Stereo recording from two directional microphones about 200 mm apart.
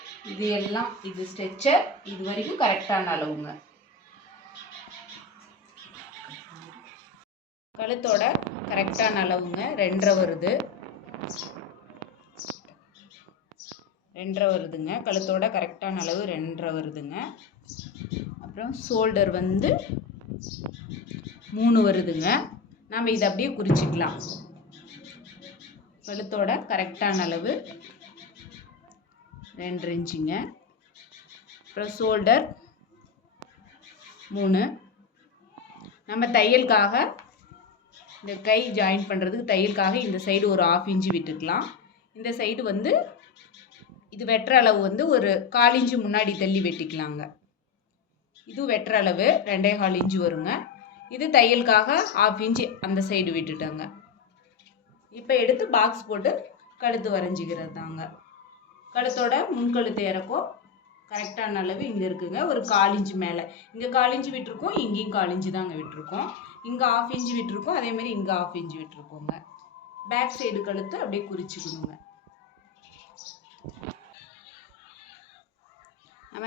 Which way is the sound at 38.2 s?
55° left (ahead or behind).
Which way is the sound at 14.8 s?
50° left (ahead or behind).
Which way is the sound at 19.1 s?
40° left (ahead or behind).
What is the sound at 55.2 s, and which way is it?
A woman's voice, 50° left (ahead or behind).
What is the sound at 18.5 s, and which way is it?
Speech, 35° left (ahead or behind).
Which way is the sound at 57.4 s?
50° left (ahead or behind).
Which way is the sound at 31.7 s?
50° left (ahead or behind).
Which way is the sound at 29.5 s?
45° left (ahead or behind).